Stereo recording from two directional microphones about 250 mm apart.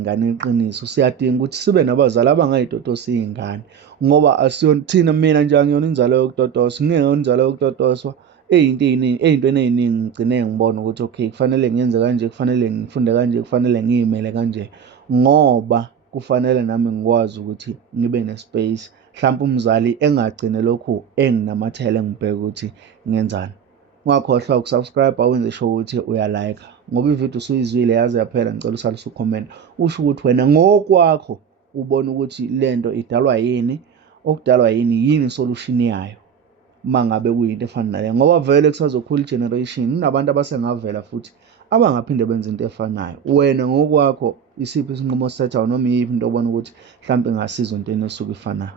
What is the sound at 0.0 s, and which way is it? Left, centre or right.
Speech, right.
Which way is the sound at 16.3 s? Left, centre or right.
Right.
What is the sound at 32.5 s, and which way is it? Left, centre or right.
A man's voice, right.